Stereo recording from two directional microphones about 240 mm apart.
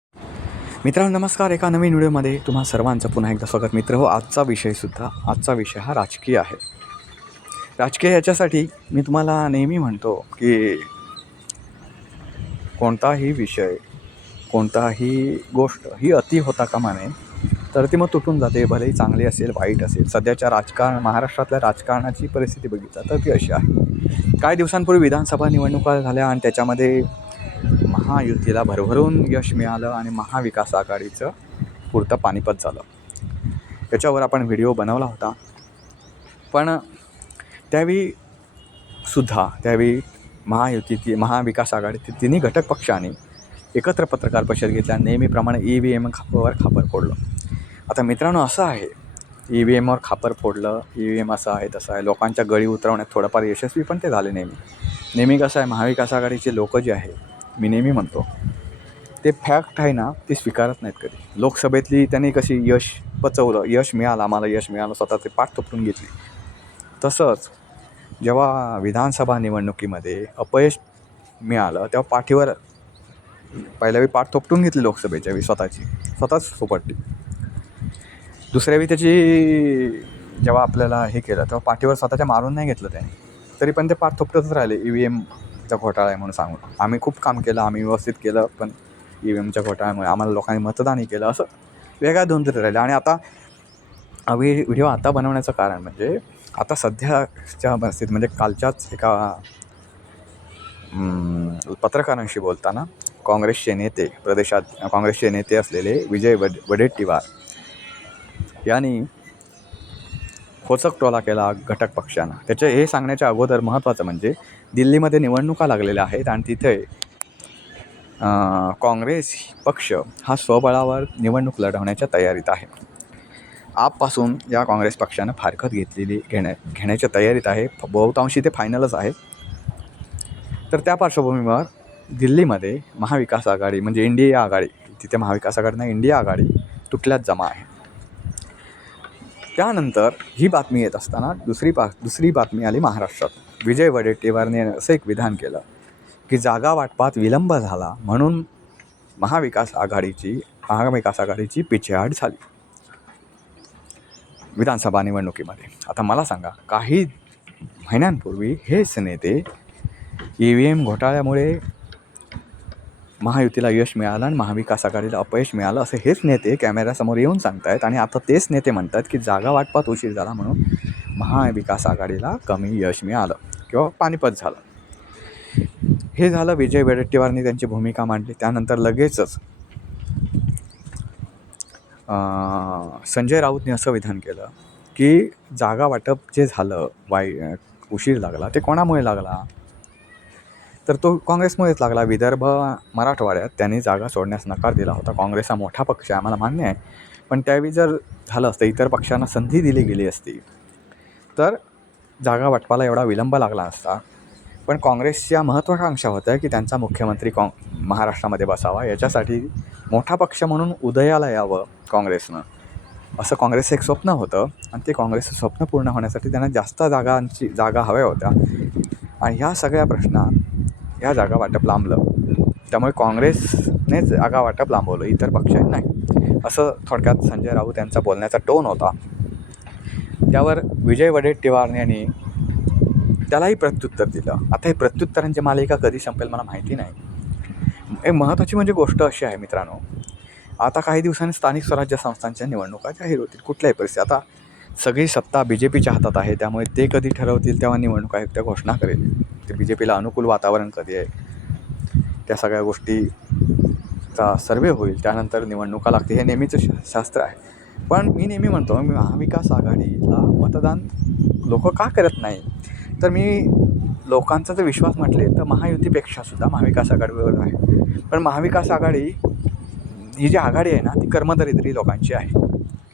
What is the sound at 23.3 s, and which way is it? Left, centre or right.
Speech, centre.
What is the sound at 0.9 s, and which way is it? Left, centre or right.
Speech, centre.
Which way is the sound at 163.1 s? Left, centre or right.
Centre.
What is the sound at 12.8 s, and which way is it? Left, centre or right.
Speech, centre.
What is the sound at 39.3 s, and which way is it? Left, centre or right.
Speech, centre.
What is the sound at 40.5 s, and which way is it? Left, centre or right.
Speech, centre.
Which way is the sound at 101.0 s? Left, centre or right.
Centre.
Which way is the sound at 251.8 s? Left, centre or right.
Centre.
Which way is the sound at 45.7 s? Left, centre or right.
Centre.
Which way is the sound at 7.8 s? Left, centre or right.
Centre.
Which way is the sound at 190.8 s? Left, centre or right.
Centre.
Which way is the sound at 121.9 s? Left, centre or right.
Centre.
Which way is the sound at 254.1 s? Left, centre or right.
Centre.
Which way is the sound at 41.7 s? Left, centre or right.
Centre.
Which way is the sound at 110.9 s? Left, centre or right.
Centre.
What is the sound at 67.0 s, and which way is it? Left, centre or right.
Speech, centre.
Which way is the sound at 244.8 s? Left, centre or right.
Centre.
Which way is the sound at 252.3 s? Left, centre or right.
Centre.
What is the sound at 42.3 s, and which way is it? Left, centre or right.
Speech, centre.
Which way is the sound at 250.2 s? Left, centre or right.
Centre.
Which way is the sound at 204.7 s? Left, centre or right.
Centre.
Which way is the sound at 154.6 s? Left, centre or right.
Centre.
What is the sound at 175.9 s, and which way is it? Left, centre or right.
Speech, centre.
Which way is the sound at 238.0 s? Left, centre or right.
Centre.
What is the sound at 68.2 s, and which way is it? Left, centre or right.
Speech, centre.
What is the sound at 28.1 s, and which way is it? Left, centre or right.
Speech, centre.